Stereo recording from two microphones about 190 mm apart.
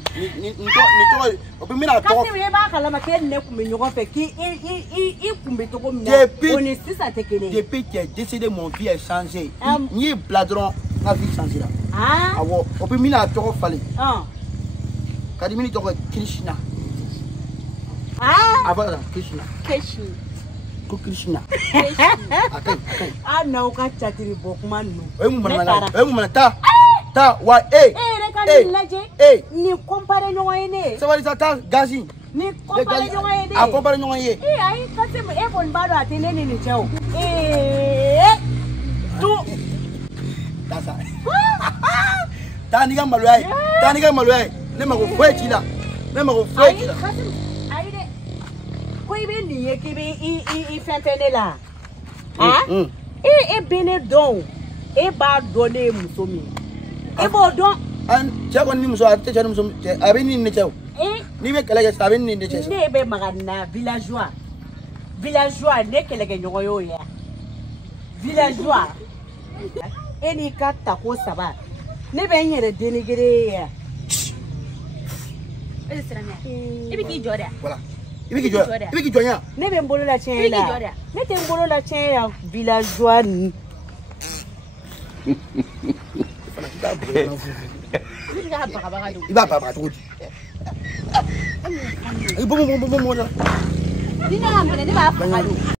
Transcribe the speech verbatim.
ni ni ni to o bi mi na to kasi we ba kala ma ke ne ku me nyogon fe ki i i i ku me to ko mi on est si ça te kene depuis que j'ai décidé mon vie est changé ni bladron ma vie changé là ah awo o bi mi na to ko fale ah kadi mi ni to ko Krishna ah avant Krishna Krishna ko Krishna akai akai ah na o ka chatiri bokman no e mu mana e mu mana ta ta wa eh eh ni compare no ene ça va dire ça gazi ni compare no ene a compare no ene eh ai ka se e bon bado atene ni ni chao eh tu ta ça ta ni ga malwai ta ni ga malwai ne ma ko foi kila ne ma ko foi kila ai de ko ibe ni e ki be i i fentene la ah eh e bene don e ba donner musomi e bo don an jago ni muso ate chanu muso abini ni chao eh ni be kala ga abini ni chao ne be magana villageois villageois ne kele ga nyogo yo ya villageois eni kata ko saba ne be nyere denigere ya ele sera ne ibi ki joda voilà ibi ki joda ibi ki jonya ne be mbolo la chen la ne te mbolo la chen ya villageois ni il va pas pas trop. Il bon bon bon bon bon là.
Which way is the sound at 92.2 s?
15° left (ahead or behind).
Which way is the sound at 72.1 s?
15° left (ahead or behind).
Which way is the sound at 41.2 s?
5° left (ahead or behind).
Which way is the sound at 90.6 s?
Centre (ahead or behind).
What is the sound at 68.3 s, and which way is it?
Speech, 15° left (ahead or behind).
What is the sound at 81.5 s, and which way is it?
Speech, 15° left (ahead or behind).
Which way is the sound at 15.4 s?
Centre (ahead or behind).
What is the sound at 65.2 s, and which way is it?
Speech, 10° left (ahead or behind).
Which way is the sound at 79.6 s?
15° left (ahead or behind).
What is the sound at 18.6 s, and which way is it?
Speech, centre (ahead or behind).